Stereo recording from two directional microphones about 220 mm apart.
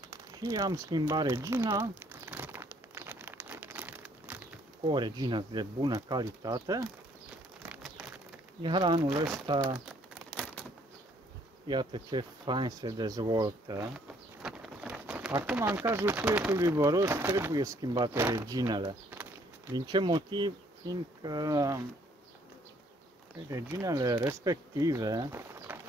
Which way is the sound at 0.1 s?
15° right (ahead or behind).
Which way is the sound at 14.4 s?
5° right (ahead or behind).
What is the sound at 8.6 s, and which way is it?
Insect, 20° right (ahead or behind).